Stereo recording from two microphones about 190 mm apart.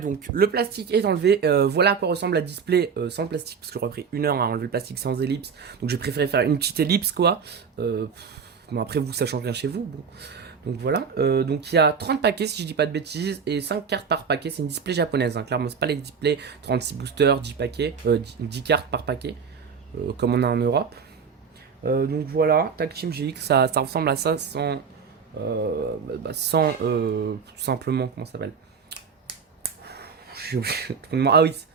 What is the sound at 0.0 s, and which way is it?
Speech, 50° right (ahead or behind).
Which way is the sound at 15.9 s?
60° right (ahead or behind).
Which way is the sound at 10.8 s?
60° right (ahead or behind).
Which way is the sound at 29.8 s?
60° right (ahead or behind).